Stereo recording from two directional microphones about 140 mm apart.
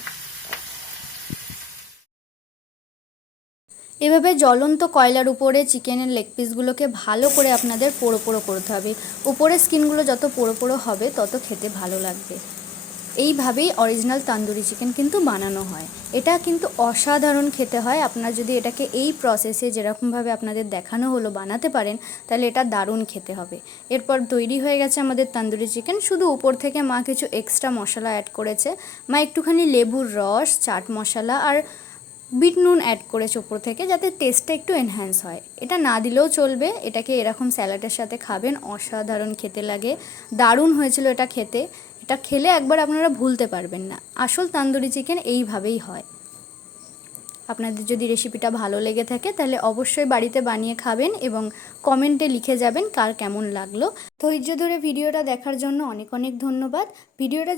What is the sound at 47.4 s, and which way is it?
A woman's voice, 20° left (ahead or behind).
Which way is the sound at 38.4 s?
20° left (ahead or behind).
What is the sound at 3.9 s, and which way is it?
A woman's voice, 35° left (ahead or behind).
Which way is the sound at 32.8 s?
30° left (ahead or behind).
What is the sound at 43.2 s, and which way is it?
A woman's voice, 30° left (ahead or behind).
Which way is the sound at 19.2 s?
20° left (ahead or behind).